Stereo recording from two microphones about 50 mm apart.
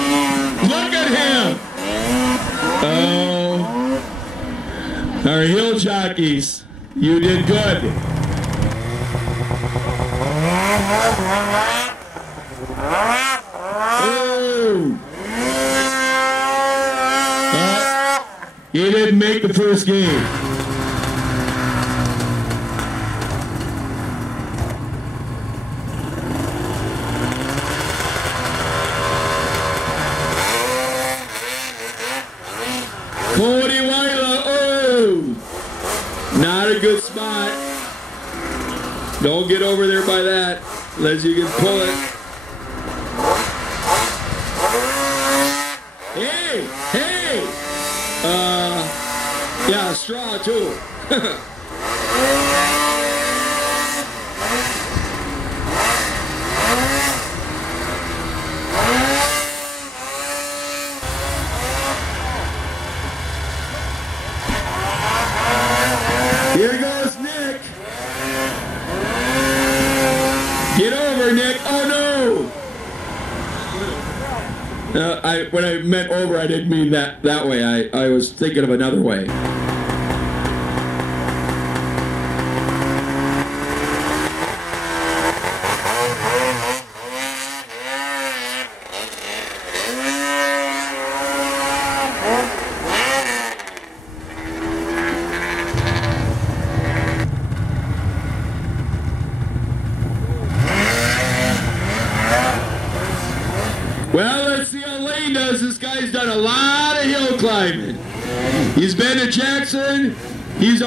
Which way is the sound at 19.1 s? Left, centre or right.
Right.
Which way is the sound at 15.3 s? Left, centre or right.
Centre.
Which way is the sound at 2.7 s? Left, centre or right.
Centre.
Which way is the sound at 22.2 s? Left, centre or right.
Centre.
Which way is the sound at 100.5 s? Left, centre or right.
Centre.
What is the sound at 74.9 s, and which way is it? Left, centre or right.
A man's voice, left.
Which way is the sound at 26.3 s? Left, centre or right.
Centre.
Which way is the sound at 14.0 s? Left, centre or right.
Left.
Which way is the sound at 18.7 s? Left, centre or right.
Centre.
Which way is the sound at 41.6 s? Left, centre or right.
Left.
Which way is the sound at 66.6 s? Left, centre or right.
Left.